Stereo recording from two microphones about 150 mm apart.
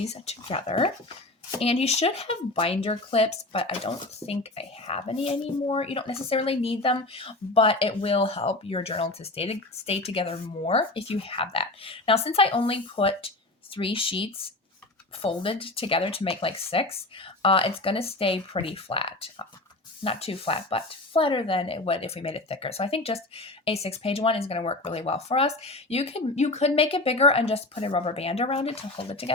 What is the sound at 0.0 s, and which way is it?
Speech, 45° left (ahead or behind).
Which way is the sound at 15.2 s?
35° left (ahead or behind).